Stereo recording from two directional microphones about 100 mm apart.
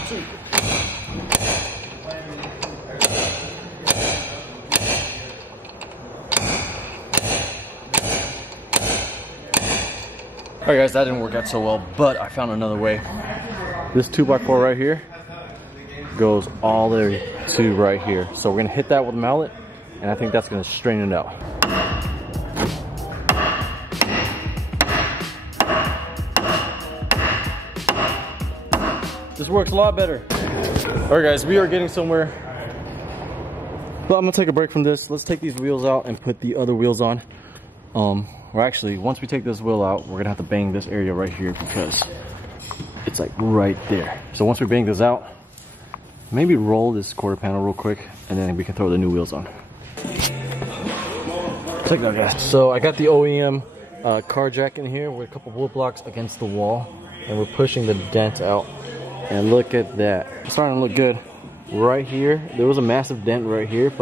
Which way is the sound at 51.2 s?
15° right (ahead or behind).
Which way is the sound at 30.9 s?
10° right (ahead or behind).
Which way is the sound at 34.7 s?
20° right (ahead or behind).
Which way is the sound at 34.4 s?
40° right (ahead or behind).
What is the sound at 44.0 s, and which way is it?
Speech, 15° left (ahead or behind).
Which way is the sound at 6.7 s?
15° right (ahead or behind).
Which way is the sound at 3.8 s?
15° right (ahead or behind).